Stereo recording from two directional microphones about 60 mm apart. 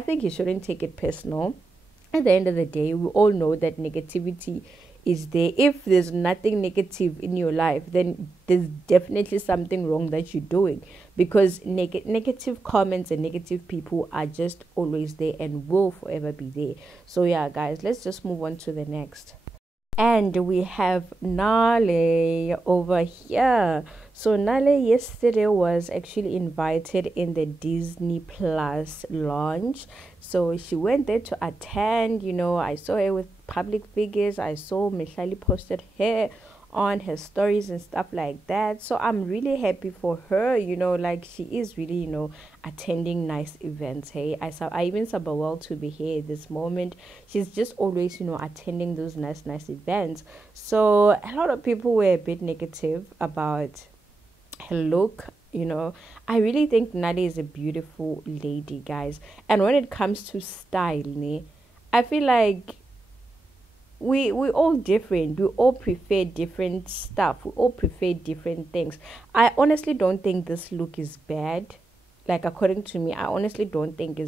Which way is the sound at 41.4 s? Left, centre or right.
Right.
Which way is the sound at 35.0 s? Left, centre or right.
Centre.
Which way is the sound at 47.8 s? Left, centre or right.
Centre.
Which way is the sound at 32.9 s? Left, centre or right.
Centre.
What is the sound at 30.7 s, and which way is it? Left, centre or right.
Speech, centre.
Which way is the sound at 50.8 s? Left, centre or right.
Right.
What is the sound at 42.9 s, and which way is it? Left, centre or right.
A woman's voice, centre.